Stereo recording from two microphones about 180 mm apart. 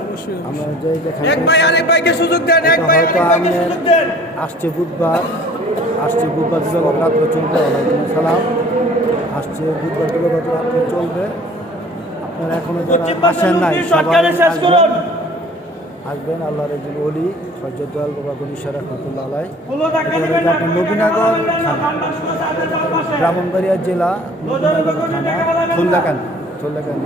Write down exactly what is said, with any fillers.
আমরা যে যেখানে এক ভাই আরেক ভাইকে সুযোগ দেন, এক ভাই আরেক ভাইকে সুযোগ দেন। আসছে বুধবার, আসছে বুধবার দিবাগত রাত্রে চলবে। ওয়ালাইকুম সালাম। আসছে বুধবার দিবাগত রাত্রে চলবে। আপনারা এখনো যারা আসেন নাই সবাই আসবেন, আসবেন। আল্লাহর একজন ওলি হযরত দয়াল বাবা গণেশ্বর রহমাতুল্লাহ আলাইহি, আপনার নবীনগর থানা, ব্রাহ্মণবাড়িয়া জেলা, নবীনগর থানা, খুলনাকান্দি, খুলনাকান্দি।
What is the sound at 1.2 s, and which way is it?
A man's voice, 70° left (ahead or behind).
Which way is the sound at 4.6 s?
10° left (ahead or behind).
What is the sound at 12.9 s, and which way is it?
A man's voice, 35° left (ahead or behind).